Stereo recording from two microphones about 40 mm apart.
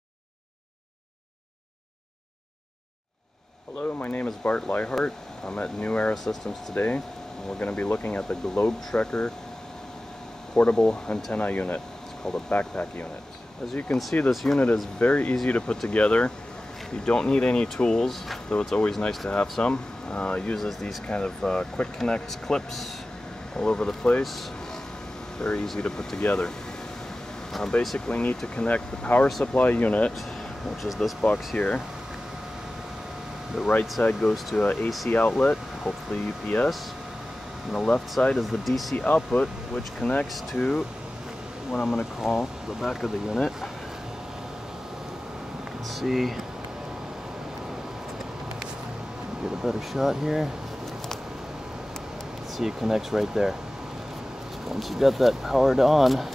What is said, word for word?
Hello, my name is Bart Leihart. I'm at New Era Systems today, and we're going to be looking at the GlobeTrekker portable antenna unit. It's called a backpack unit. As you can see, this unit is very easy to put together. You don't need any tools, though it's always nice to have some. Uh, it uses these kind of uh, quick connect clips all over the place. Very easy to put together. Uh, basically need to connect the power supply unit, which is this box here. The right side goes to an A C outlet, hopefully U P S. And the left side is the D C output, which connects to what I'm going to call the back of the unit. You can see, get a better shot here. See, it connects right there. So once you got that powered on,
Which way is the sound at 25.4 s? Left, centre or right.
Left.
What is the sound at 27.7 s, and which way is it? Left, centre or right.
Speech, left.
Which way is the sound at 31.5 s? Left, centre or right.
Left.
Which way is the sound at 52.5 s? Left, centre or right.
Centre.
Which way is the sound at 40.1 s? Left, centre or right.
Left.